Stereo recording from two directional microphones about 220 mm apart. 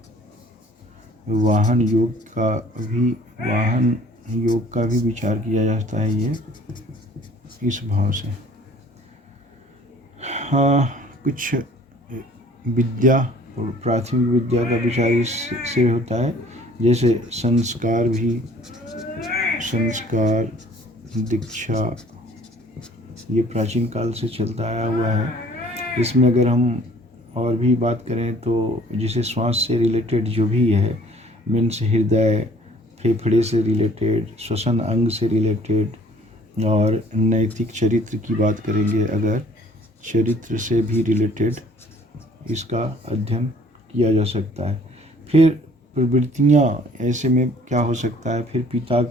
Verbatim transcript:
वाहन योग का भी वाहन योग का भी विचार किया जाता है ये इस भाव से। हाँ, कुछ विद्या और प्राथमिक विद्या का विचार इससे होता है, जैसे संस्कार भी, संस्कार, दीक्षा, ये प्राचीन काल से चलता आया हुआ है। इसमें अगर हम और भी बात करें तो जैसे श्वास से रिलेटेड जो भी है, मीन्स हृदय, फेफड़े से रिलेटेड, श्वसन अंग से रिलेटेड, और नैतिक चरित्र की बात करेंगे अगर, चरित्र से भी रिलेटेड इसका अध्ययन किया जा सकता है। फिर प्रवृत्तियाँ ऐसे में क्या हो सकता है, फिर पिता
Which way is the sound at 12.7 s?
35° right (ahead or behind).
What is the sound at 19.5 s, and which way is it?
Speech, 35° right (ahead or behind).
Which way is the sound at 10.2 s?
30° right (ahead or behind).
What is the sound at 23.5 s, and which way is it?
Speech, 30° right (ahead or behind).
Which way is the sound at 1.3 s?
35° right (ahead or behind).